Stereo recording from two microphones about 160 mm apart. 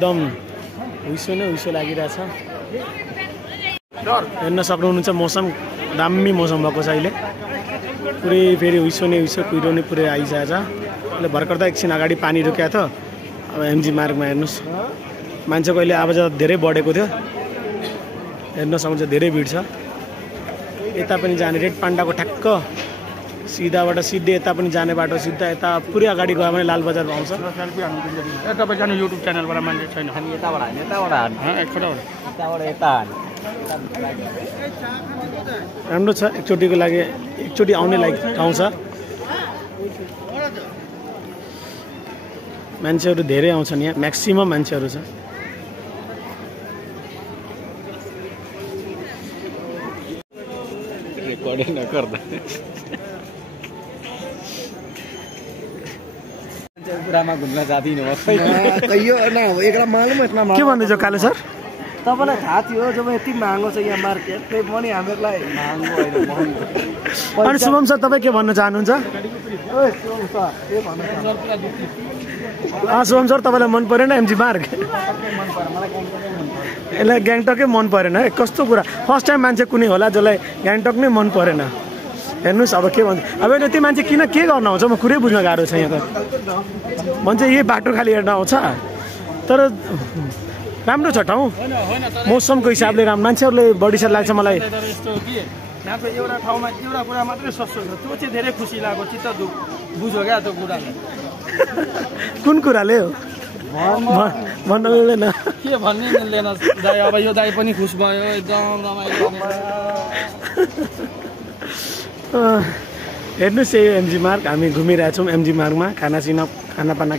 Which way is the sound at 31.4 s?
55° right (ahead or behind).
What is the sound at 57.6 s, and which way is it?
Speech, 40° left (ahead or behind).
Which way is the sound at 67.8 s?
25° right (ahead or behind).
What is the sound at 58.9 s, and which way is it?
Speech, 90° right.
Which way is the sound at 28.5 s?
20° left (ahead or behind).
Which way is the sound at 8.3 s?
Centre (ahead or behind).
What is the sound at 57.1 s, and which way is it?
Speech, 55° left (ahead or behind).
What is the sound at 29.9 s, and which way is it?
Speech, 20° right (ahead or behind).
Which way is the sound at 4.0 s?
20° right (ahead or behind).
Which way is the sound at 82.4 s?
20° right (ahead or behind).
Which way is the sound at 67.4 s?
10° right (ahead or behind).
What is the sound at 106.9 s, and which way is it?
Speech, 55° right (ahead or behind).